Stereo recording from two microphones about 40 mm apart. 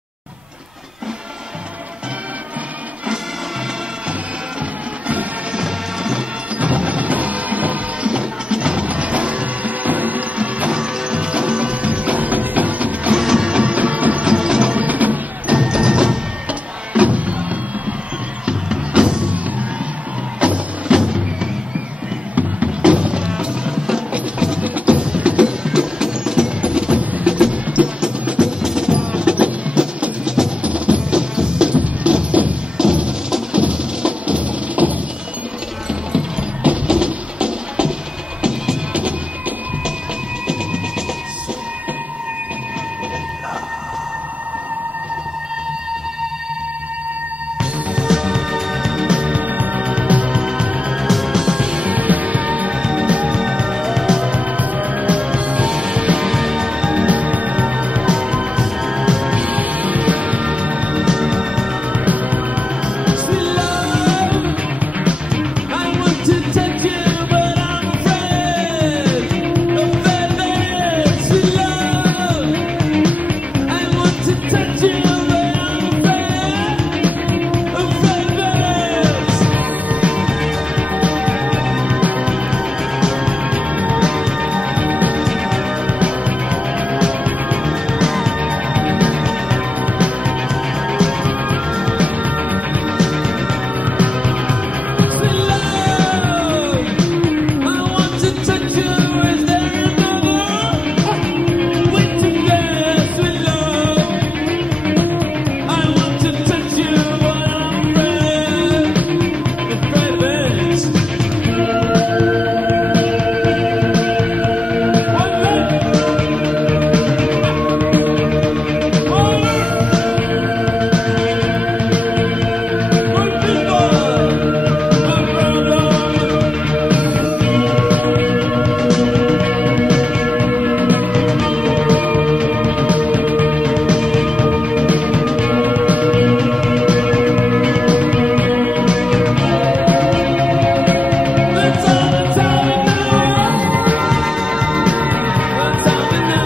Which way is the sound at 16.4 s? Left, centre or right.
Right.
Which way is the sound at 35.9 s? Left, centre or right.
Right.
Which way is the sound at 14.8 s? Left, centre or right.
Right.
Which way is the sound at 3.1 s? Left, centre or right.
Centre.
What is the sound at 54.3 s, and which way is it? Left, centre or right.
Music, right.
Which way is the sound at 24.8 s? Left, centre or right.
Right.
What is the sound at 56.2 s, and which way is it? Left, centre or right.
Music, centre.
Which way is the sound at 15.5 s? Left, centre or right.
Right.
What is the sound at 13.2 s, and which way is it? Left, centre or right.
Music, centre.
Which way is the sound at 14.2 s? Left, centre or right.
Right.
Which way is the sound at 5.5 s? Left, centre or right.
Centre.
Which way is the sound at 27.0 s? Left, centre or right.
Right.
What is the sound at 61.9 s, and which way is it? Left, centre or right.
Music, right.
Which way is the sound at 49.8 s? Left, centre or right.
Right.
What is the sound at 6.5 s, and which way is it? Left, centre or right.
Music, right.